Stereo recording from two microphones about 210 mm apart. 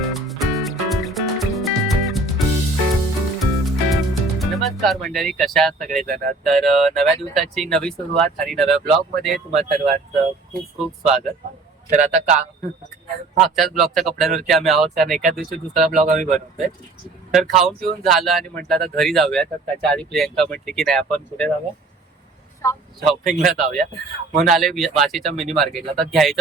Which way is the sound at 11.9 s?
35° right (ahead or behind).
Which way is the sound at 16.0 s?
35° right (ahead or behind).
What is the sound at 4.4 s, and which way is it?
Speech, centre (ahead or behind).